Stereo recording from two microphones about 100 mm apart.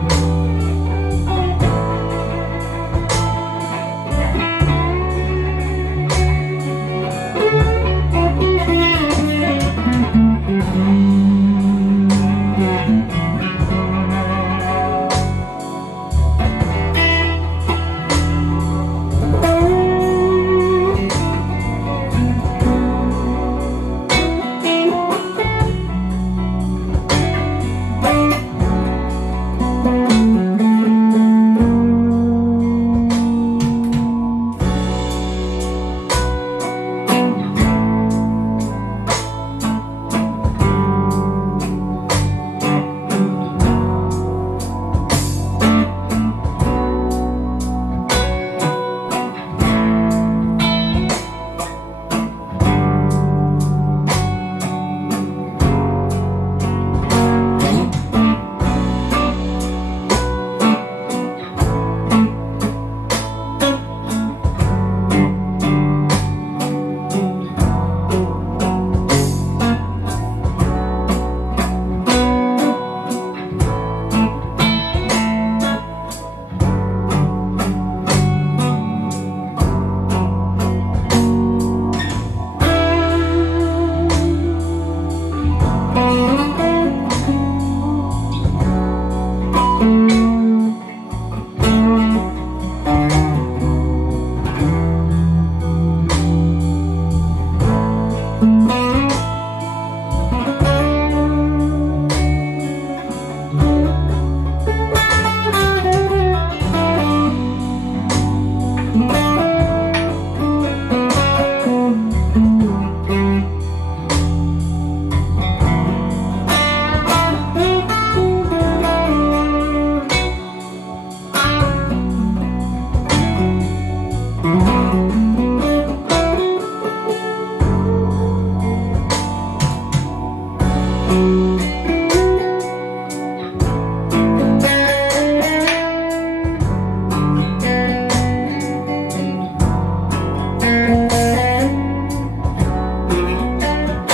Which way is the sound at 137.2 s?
30° right (ahead or behind).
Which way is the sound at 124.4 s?
30° right (ahead or behind).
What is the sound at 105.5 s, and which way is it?
Music, 30° right (ahead or behind).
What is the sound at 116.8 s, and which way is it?
Music, 30° right (ahead or behind).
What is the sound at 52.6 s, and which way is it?
Music, 35° right (ahead or behind).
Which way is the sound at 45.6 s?
25° right (ahead or behind).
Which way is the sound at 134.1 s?
25° right (ahead or behind).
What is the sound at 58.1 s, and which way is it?
Music, 30° right (ahead or behind).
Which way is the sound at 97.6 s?
30° right (ahead or behind).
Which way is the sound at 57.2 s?
25° left (ahead or behind).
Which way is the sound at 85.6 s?
30° right (ahead or behind).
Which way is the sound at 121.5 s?
30° right (ahead or behind).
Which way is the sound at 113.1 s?
25° right (ahead or behind).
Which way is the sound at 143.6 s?
30° right (ahead or behind).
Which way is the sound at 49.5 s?
25° right (ahead or behind).